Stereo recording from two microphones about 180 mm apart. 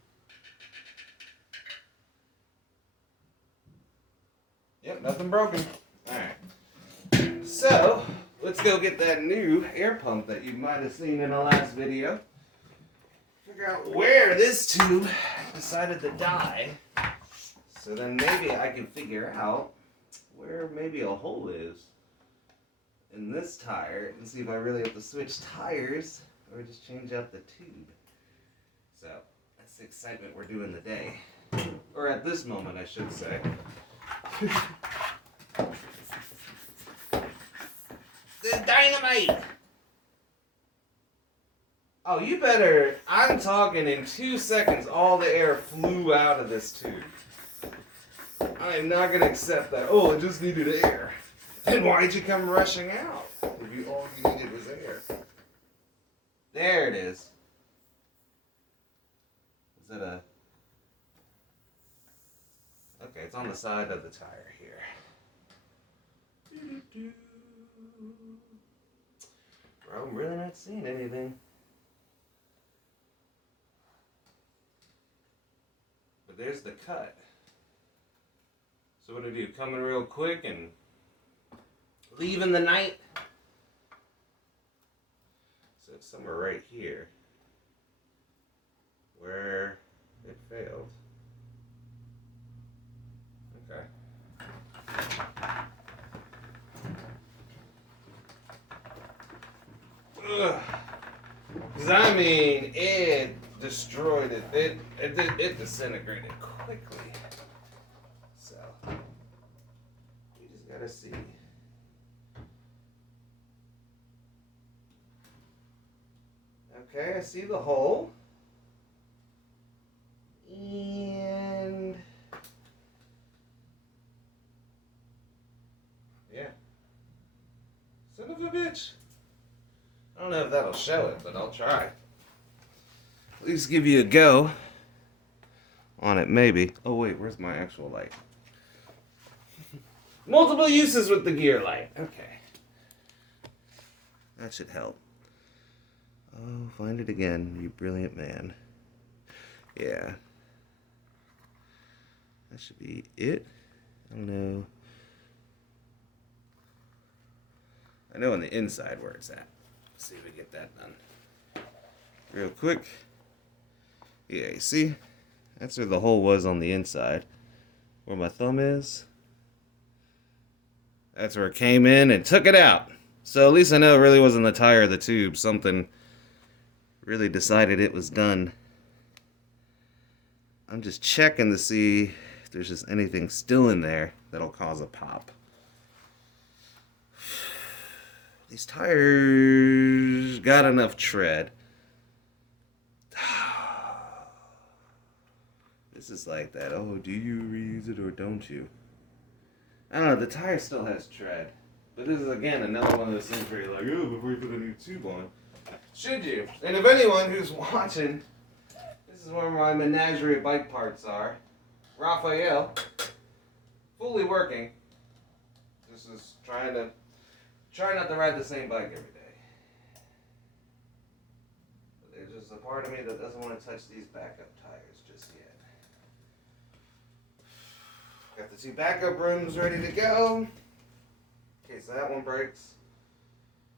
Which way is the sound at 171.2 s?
65° left (ahead or behind).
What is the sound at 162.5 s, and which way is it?
Speech, 75° left (ahead or behind).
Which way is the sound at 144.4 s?
75° left (ahead or behind).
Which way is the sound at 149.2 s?
65° left (ahead or behind).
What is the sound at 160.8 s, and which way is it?
Speech, 85° left.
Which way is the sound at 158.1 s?
75° left (ahead or behind).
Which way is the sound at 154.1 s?
55° left (ahead or behind).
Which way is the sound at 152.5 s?
70° left (ahead or behind).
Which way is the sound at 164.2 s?
80° left.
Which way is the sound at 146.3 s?
65° left (ahead or behind).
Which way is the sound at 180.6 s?
75° left (ahead or behind).